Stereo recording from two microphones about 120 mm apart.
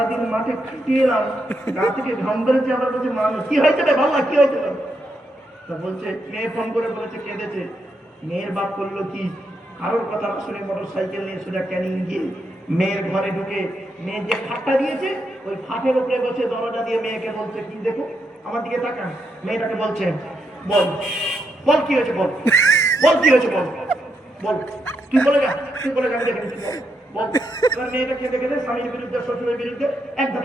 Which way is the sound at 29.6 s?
Centre (ahead or behind).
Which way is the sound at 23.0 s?
Centre (ahead or behind).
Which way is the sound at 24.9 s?
15° left (ahead or behind).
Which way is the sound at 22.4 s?
25° left (ahead or behind).